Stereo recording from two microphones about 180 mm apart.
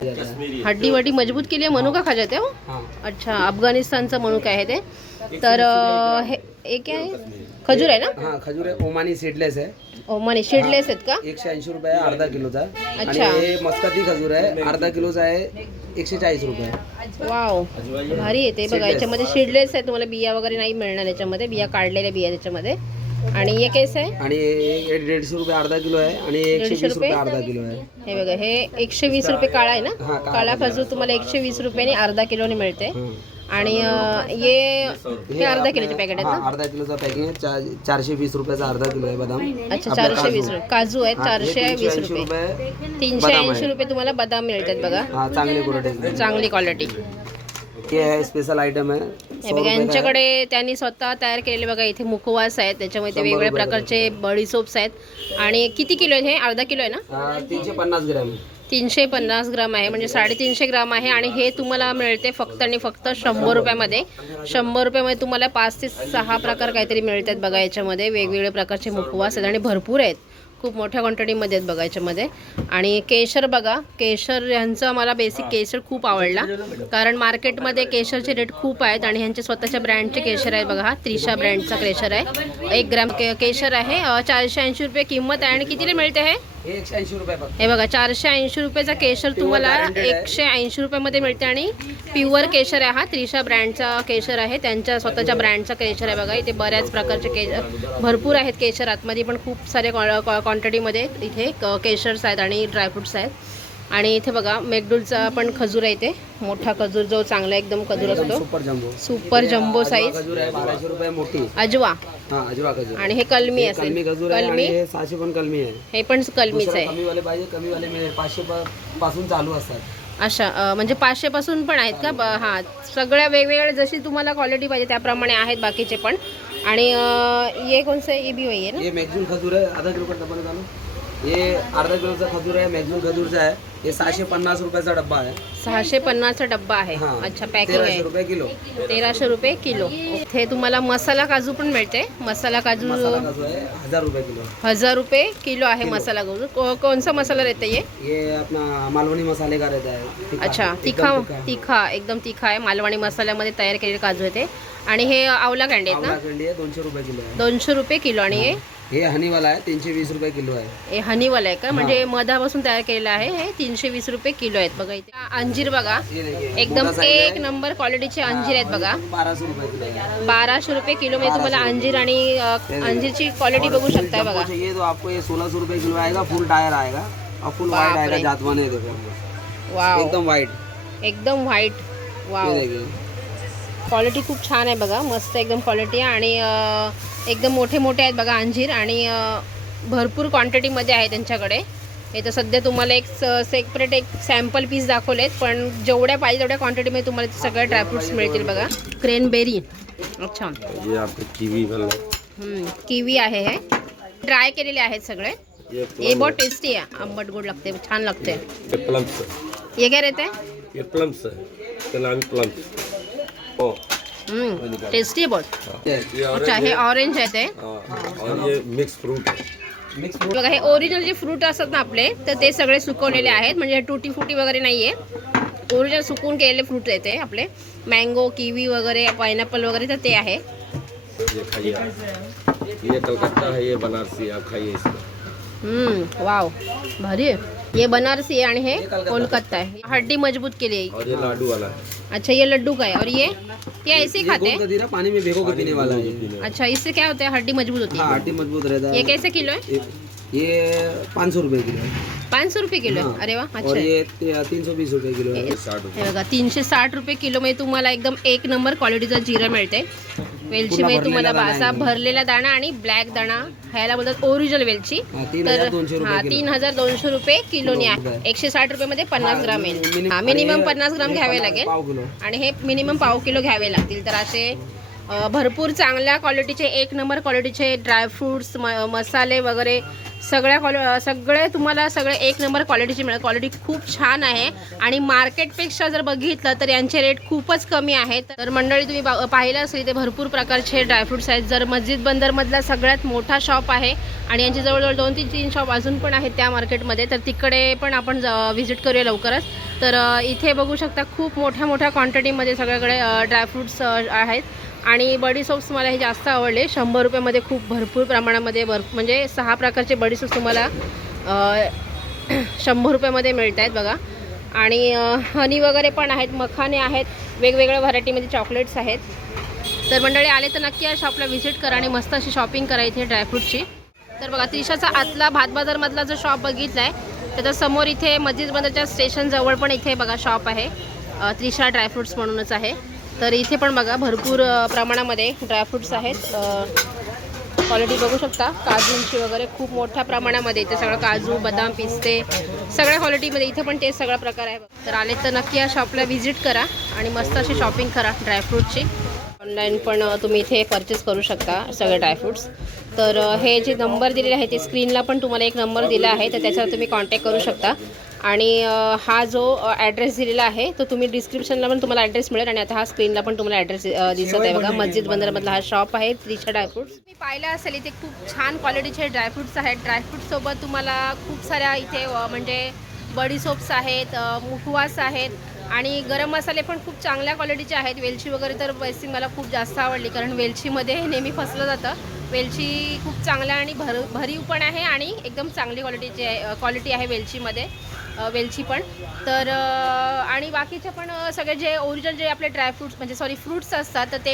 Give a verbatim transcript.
हड्डी वड्डी मजबूत के लिए मनुका खा जाते हो। अच्छा, अफगाणिस्तानचा मनुका आहे ते। तर हे एक आहे खजूर आहे ना? हां, खजूर आहे, ओमानी सीडलेस आहे। ओमानी सीडलेस आहेत का? एकशे ऐंशी रुपये अर्धा किलोचा। अच्छा, हे मस्कती खजूर आहे, अर्धा किलोचा आहे, एकशे चाळीस रुपये। वाव, भारी आहे ते बघा। याच्यामध्ये सीडलेस आहे, तुम्हाला बिया वगैरे नाही मिळणार याच्यामध्ये, बिया काढलेल्या बिया त्याच्यामध्ये। आणि हे केस आहे आणि हे दीडशे रुपये अर्धा किलो आहे आणि एकशे वीस रुपये अर्धा किलो आहे। हे बघा, हे एकशे वीस रुपये काळा आहे ना? काळा खजूर तुम्हाला एकशे वीस रुपयाने अर्धा किलोने मिळते। आणि ये हे अर्धा किलोचे पॅकेट आहेत ना? अर्धा किलोचा पॅकेट चारशे वीस रुपयाचा अर्धा किलो आहे बदाम। अच्छा, चारशे वीस रुपये काजू आहेत, चारशे वीस रुपये, तीनशे ऐंशी रुपये तुम्हाला बदाम मिळतात बघा। हा, चांगली क्वालिटी, चांगली क्वालिटी। हे आहे स्पेशल आयटम आहे। हे बघा, यांच्याकडे त्यांनी स्वतः तयार केलेले बघा, इथे मुखवास आहेत, त्याच्यामध्ये वेगवेगळ्या प्रकारचे बडी सोप्स आहेत। आणि किती किलो आहे हे? अर्धा किलो आहे ना? तीनशे पन्नास ग्रॅम तीनशे पन्नास ग्राम आहे, म्हणजे साडेतीनशे ग्राम आहे। आणि हे तुम्हाला मिळते फक्त आणि फक्त शंभर रुपयामध्ये। शंभर रुपयामध्ये तुम्हाला पाच ते सहा प्रकार काहीतरी मिळतात बघा। याच्यामध्ये वेगवेगळ्या प्रकारचे मुखवास आहेत आणि भरपूर आहेत, खूप मोठ्या क्वांटिटीमध्ये आहेत बघा याच्यामध्ये। आणि केशर बघा, केशर ह्यांचा मला बेसिक केशर खूप आवडला, कारण मार्केटमध्ये केशरचे रेट खूप आहेत आणि ह्यांचे स्वतःच्या ब्रँडचे केशर आहे बघा। हा त्रिशा ब्रँडचा केशर आहे, एक ग्राम के केशर आहे, चारशे ऐंशी रुपये किंमत आहे। आणि कितीला मिळते हे? एकशे ऐंशी रुपये। हे बघा, चारशे ऐंशी रुपयाचा केशर तुम्हाला एकशे ऐंशी रुपयामध्ये मिळते। आणि प्युअर केशर आहे हा, त्रिशा ब्रँडचा केशर आहे, त्यांच्या स्वतःच्या ब्रँडचा केशर आहे बघा। इथे बऱ्याच प्रकारचे केशर भरपूर आहेत, केशर आतमध्ये पण खूप सारे क्वांटिटीमध्ये इथे केशर्स आहेत आणि ड्रायफ्रुट्स आहेत। आणि इथे बघा, मेकडूलचा पण खजूर आहे, इथे मोठा खजूर जो चांगला एकदम खजूर असतो, super jumbo super jumbo size बाराशे रुपये मोठी अजवा। हां, अजवा खजूर। आणि हे कलमी असेल, कलमी खजूर आहे आणि हे सहाशे पण कलमी आहे, हे पण कलमीच आहे। कमी वाले पाहिजे, कमी वाले मिळेल, पाचशे पासून चालू असतात। अच्छा, म्हणजे पाचशे पासून पण आहेत का? हां, सगळ्या वेगवेगळ्या जशी तुम्हाला क्वालिटी पाहिजे त्याप्रमाणे आहेत बाकीचे पण। आणि ये कोणचं आहे? ये भी वही आहे ना? ये मॅक्झूल खजूर आहे, आधा किलो का डब्बा चालू। ये अर्धा किलोचा खजूर आहे, मॅक्झूल खजूरचा आहे, हे सहाशे पन्नास रुपयाचा डब्बा आहे। सहाशे पन्नासचा डब्बा आहे। अच्छा, पॅकिंग आहे, तेराशे रुपये किलो तेराशे रुपये किलो। इथे तुम्हाला मसाला काजू पण मिळते, मसाला काजू हजार रुपये किलो हजार रुपये किलो आहे मसाला काजू। कौन सा मसाला रहता है ये? ये अपना मालवणी मसाले का रहता है। अच्छा, तीखा तीखा एकदम तीखा आहे, मालवणी मसाल्यामध्ये तयार केलेले काजू आहे ते। आणि हे आवला कँडी आहेत ना? कँडी आहे, दोनशे रुपये किलो आहे, दोनशे रुपये किलो। आणि हे हे हनीवाला आहे, तीनशे वीस रुपये किलो आहे। हे हनीवाला आहे का? म्हणजे मधापासून तयार केलेलं आहे, हे तीनशे वीस रुपये किलो आहेत बघा। इथे अंजीर बघा, एकदम एक नंबर क्वालिटीचे अंजीर आहेत बघा, बाराशे रुपये किलो बाराशे रुपये किलो मध्ये तुम्हाला अंजीर। आणि अंजीरची क्वालिटी बघू शकता बघा। ये तो आपको ये सोलह सौ रुपये किलो आएगा, फुल टायर आएगा और फुल वाइट आएगा, जातवाने देखो। वाव, एकदम वाइट एकदम व्हाईट। वाव, क्वालिटी खूप छान आहे बघा, मस्त एकदम क्वालिटी आहे। आणि एकदम मोठे मोठे आहेत बघा अंजीर, आणि भरपूर क्वांटिटीमध्ये आहे त्यांच्याकडे। हे तर सध्या तुम्हाला एक सेपरेट एक सॅम्पल पीस दाखवलेत, पण जेवढ्या पाहिजे तेवढ्या क्वांटिटीमध्ये तुम्हाला सगळे ड्रायफ्रुट्स मिळतील बघा। क्रेनबेरी अच्छा, ये आपको कीवी हम्म कीवी आहे हे ड्राय केलेले आहेत सगळे. ये बहुत टेस्टी है, आंबट गोड लगते, छान लगते. ये प्लम्स, ये क्या रहते हैं? ये प्लम्स है, सलामी प्लम्स. ओ हम्म टेस्टी है बहुत. अच्छा, हे ऑरेंज आहे ते. और ये मिक्स फ्रूट है. बघा हे ओरिजिनल जे फ्रूट असतात ना आपले, तर ते सगळे सुकवलेले आहेत. म्हणजे टूटी फुटी वगैरे नाहीये, ओरिजिनल सुकवून केलेले फ्रूट आहेत ते आपले. मँगो, किवी वगैरे, पाइनएप्पल वगैरे तर ते आहे. ये खाइए, ये कलकत्ता है, ये बनारसी, आप खाइए इसको. हम्म वाव, भारी है. ये बनारसी है आणि हे कोलकाता है. हड्डी मजबूत के लिए. और ये लाडू वाला है. अच्छा, ये लड्डू का है. और ये ये ऐसे ही खाते हैं, पानी में भिगो के पीने वाला है. अच्छा, इससे क्या होता है? हड्डी मजबूत होती है. हाँ, हड्डी मजबूत रहता है. ये कैसे किलो है? ये पाँच सौ रुपये किलो है. पाँच सौ रुपये किलो. हाँ. अरे वाह, अच्छा. और ये तीन सौ बीस रुपये किलो है. बघा, तीनशे साठ रुपये किलो मध्ये तुम्हाला एकदम एक नंबर क्वालिटीचा जिरा मिळते. वेलचीमध्ये तुम्हाला असा भरलेला दाणा आणि ब्लॅक दाणा, ह्याला बोलतात ओरिजिनल वेलची. तर हा तीन हजार दोनशे रुपये किलोनी आहे. एकशे साठ रुपये मध्ये पन्नास ग्राम येईल. हा, मिनिमम पन्नास ग्राम घ्यावे लागेल आणि हे मिनिमम पाव किलो घ्यावे लागतील. तर असे भरपूर चांगल्या क्वालिटीचे, एक नंबर क्वालिटीचे ड्रायफ्रूट्स, मसाले वगैरे सगळ्या क्वालि सगळे तुम्हाला सगळे एक नंबर क्वालिटीचे मिळेल. क्वालिटी खूप छान आहे आणि मार्केटपेक्षा जर बघितलं तर यांचे रेट खूपच कमी आहेत. तर मंडळी, तुम्ही पाहिलं असेल ते भरपूर प्रकारचे ड्रायफ्रूट्स आहेत. जर मस्जिद बंदरमधला सगळ्यात मोठा शॉप आहे आणि यांची जवळजवळ दोन तीन तीन शॉप अजून पण आहेत त्या मार्केटमध्ये. तर तिकडे पण आपण व्हिजिट करूया लवकरच. तर इथे बघू शकता खूप मोठ्या मोठ्या क्वांटिटीमध्ये सगळ्याकडे ड्रायफ्रूट्स आहेत. आणि बडी सोप्स मला हे जास्त आवडले. शंभर रुपयामध्ये खूप भरपूर प्रमाणामध्ये भर म्हणजे सहा प्रकारचे बडी सोप्स तुम्हाला शंभर रुपयामध्ये मिळत आहेत बघा. आणि हनी वगैरे पण आहेत, मखाने आहेत, वेगवेगळ्या व्हरायटीमध्ये चॉकलेट्स आहेत. तर मंडळी, आले तर नक्की या शॉपला व्हिजिट करा आणि मस्त अशी शॉपिंग करा इथे ड्रायफ्रूटची. तर बघा, त्रिशाचा आतला भात बाजारमधला जो शॉप बघितला आहे त्याच्या समोर इथे मस्जिद बंदरच्या स्टेशनजवळ पण इथे बघा शॉप आहे, त्रिशा ड्रायफ्रूट्स म्हणूनच आहे. तर इथे पण बघा भरपूर प्रमाणामध्ये ड्रायफ्रूट्स आहेत. क्वालिटी बघू शकता, काजूंची वगैरे खूप मोठ्या प्रमाणामध्ये इथे सगळं काजू, बदाम, पिस्ते सगळ्या क्वालिटीमध्ये इथे पण ते सगळा प्रकार आहे. तर आले तर नक्की या शॉपला व्हिजिट करा आणि मस्त अशी शॉपिंग करा ड्रायफ्रूटची. ऑनलाईन पण तुम्ही इथे परचेस करू शकता सगळे ड्रायफ्रूट्स. तर हे जे नंबर दिलेले आहे ते स्क्रीनला पण तुम्हाला एक नंबर दिला आहे, तर त्याच्यावर तुम्ही कॉन्टॅक्ट करू शकता. आणि हा जो ॲड्रेस दिलेला आहे तो तुम्ही डिस्क्रिप्शनला पण तुम्हाला ॲड्रेस मिळेल. आणि आता हा स्क्रीनला पण तुम्हाला ॲड्रेस दिसत आहे बघा. मस्जिद बंदरमधला हा शॉप आहे त्रिशा ड्रायफ्रूट्स. तुम्ही पाहिलं असेल इथे खूप छान क्वालिटीचे ड्रायफ्रूट्स आहेत. ड्रायफ्रूटसोबत तुम्हाला खूप साऱ्या इथे म्हणजे बडी सोप्स आहेत, मुखवास आहेत आणि गरम मसाले पण खूप चांगल्या क्वालिटीचे आहेत. वेलची वगैरे तर वैसी मला खूप जास्त आवडली, कारण वेलचीमध्ये नेहमी फसलं जातं. वेलची खूप चांगल्या आणि भर भरीव पण आहे आणि एकदम चांगली क्वालिटीची आहे क्वालिटी आहे वेलचीमध्ये, वेलची पण. तर आणि बाकीचे पण सगळे जे ओरिजिनल जे आपले ड्रायफ्रूट्स म्हणजे सॉरी फ्रूट्स असतात तर ते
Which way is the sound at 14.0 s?
65° right (ahead or behind).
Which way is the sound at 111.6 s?
Centre (ahead or behind).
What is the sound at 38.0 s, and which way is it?
Speech, 15° right (ahead or behind).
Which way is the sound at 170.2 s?
5° right (ahead or behind).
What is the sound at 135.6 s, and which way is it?
A woman's voice, 5° right (ahead or behind).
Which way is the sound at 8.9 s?
70° right (ahead or behind).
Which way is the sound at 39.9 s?
Centre (ahead or behind).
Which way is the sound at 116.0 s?
5° right (ahead or behind).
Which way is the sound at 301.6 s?
5° left (ahead or behind).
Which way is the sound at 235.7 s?
5° right (ahead or behind).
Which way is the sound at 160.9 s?
10° right (ahead or behind).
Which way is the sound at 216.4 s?
5° left (ahead or behind).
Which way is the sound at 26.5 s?
5° right (ahead or behind).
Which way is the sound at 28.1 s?
5° right (ahead or behind).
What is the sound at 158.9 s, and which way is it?
Speech, 65° left (ahead or behind).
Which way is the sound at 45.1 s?
20° right (ahead or behind).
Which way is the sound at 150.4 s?
5° left (ahead or behind).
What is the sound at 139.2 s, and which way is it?
Speech, 10° right (ahead or behind).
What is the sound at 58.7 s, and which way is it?
A woman's voice, centre (ahead or behind).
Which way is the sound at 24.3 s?
60° right (ahead or behind).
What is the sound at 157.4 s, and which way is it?
Speech, 5° right (ahead or behind).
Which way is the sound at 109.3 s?
5° right (ahead or behind).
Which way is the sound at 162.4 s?
10° right (ahead or behind).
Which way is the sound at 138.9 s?
10° right (ahead or behind).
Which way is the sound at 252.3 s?
5° right (ahead or behind).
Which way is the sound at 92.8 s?
Centre (ahead or behind).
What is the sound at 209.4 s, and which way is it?
Speech, centre (ahead or behind).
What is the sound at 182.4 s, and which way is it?
A man's voice, 25° right (ahead or behind).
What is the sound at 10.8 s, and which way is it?
A woman's voice, 5° right (ahead or behind).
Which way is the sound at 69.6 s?
Centre (ahead or behind).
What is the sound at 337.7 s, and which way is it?
Speech, 5° right (ahead or behind).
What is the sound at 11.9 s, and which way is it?
Speech, 65° right (ahead or behind).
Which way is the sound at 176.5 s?
5° left (ahead or behind).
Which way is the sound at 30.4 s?
10° right (ahead or behind).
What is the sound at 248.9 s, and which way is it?
A woman's voice, 5° right (ahead or behind).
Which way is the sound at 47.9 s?
15° right (ahead or behind).